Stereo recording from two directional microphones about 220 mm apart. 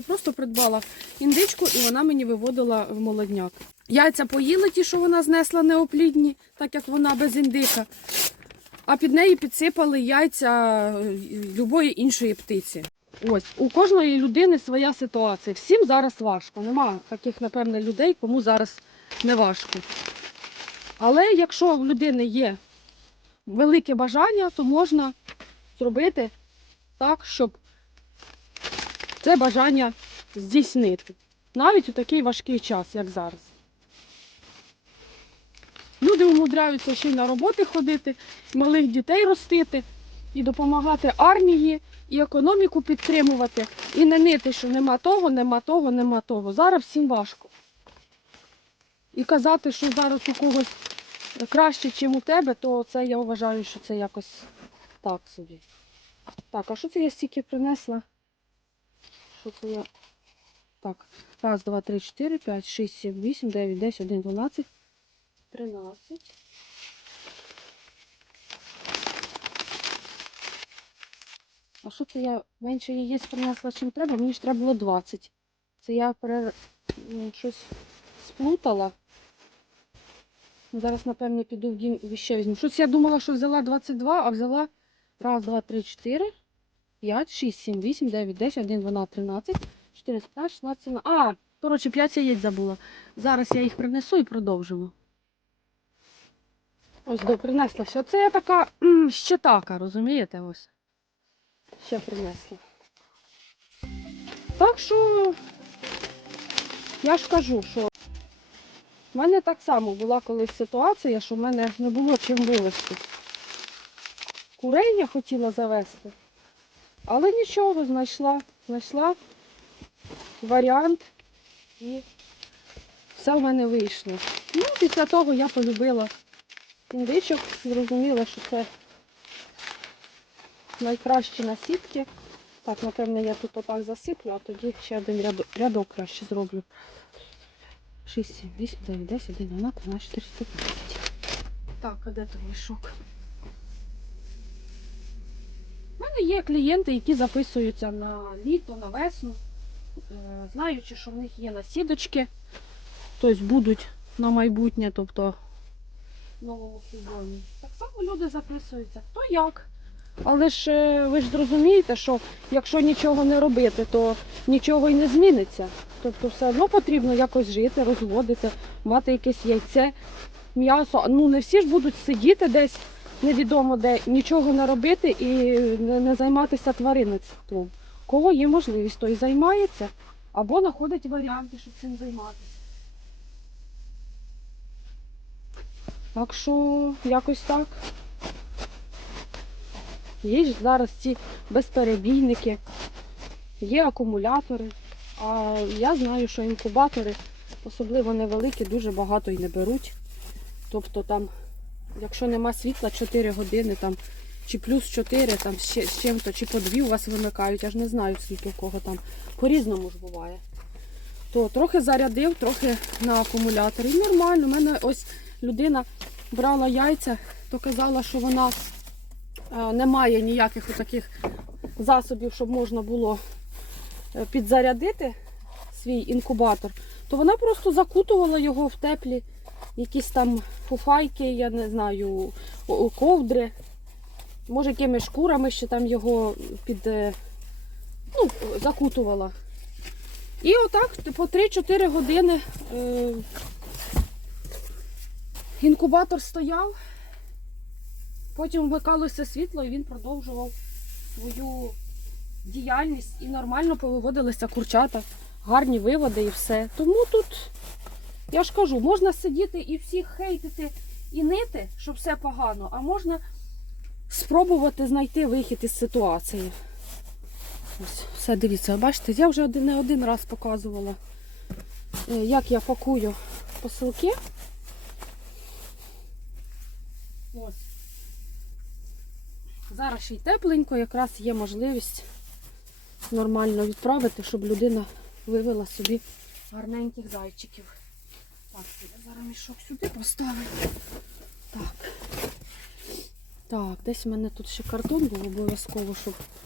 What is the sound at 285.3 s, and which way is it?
Speech, 35° left (ahead or behind).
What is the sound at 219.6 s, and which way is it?
Speech, 25° left (ahead or behind).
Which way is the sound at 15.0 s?
40° left (ahead or behind).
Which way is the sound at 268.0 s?
30° left (ahead or behind).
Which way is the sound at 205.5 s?
45° left (ahead or behind).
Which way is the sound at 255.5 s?
25° left (ahead or behind).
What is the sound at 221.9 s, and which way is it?
Speech, 25° left (ahead or behind).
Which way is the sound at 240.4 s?
45° left (ahead or behind).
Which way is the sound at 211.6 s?
35° left (ahead or behind).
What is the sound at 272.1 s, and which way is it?
Speech, 25° left (ahead or behind).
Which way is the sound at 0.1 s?
50° left (ahead or behind).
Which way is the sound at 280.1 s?
50° left (ahead or behind).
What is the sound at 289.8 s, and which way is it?
Speech, 45° left (ahead or behind).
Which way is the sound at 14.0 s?
20° left (ahead or behind).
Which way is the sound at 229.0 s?
20° left (ahead or behind).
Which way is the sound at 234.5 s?
20° left (ahead or behind).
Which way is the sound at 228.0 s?
25° left (ahead or behind).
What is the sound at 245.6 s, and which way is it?
Speech, 40° left (ahead or behind).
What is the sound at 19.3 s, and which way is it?
Speech, 45° left (ahead or behind).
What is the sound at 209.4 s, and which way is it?
Speech, 30° left (ahead or behind).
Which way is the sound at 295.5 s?
35° left (ahead or behind).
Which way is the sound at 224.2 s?
10° left (ahead or behind).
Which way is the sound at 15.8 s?
25° left (ahead or behind).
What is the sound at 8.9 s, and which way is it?
Speech, 40° left (ahead or behind).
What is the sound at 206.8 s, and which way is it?
Speech, 45° left (ahead or behind).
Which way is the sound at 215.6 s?
30° left (ahead or behind).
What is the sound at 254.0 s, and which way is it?
Speech, 50° left (ahead or behind).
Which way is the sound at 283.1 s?
25° left (ahead or behind).